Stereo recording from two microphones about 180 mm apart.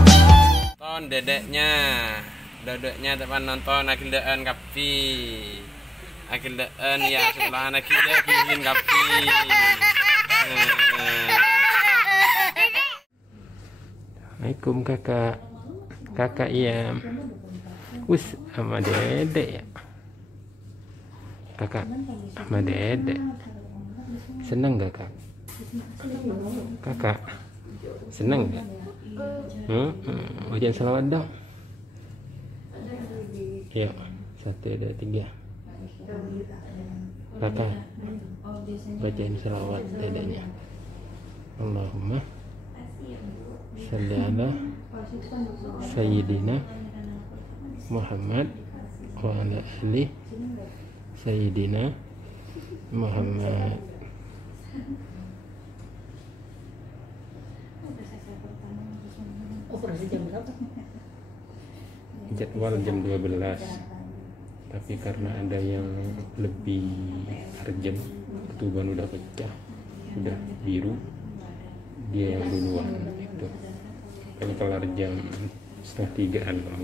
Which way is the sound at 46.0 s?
35° right (ahead or behind).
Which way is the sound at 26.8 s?
20° right (ahead or behind).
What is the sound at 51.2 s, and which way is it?
Speech, 45° right (ahead or behind).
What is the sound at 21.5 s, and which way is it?
Speech, 5° right (ahead or behind).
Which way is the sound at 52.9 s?
45° right (ahead or behind).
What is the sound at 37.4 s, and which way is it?
Speech, 35° right (ahead or behind).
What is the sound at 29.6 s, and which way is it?
Speech, 25° right (ahead or behind).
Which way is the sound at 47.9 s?
40° right (ahead or behind).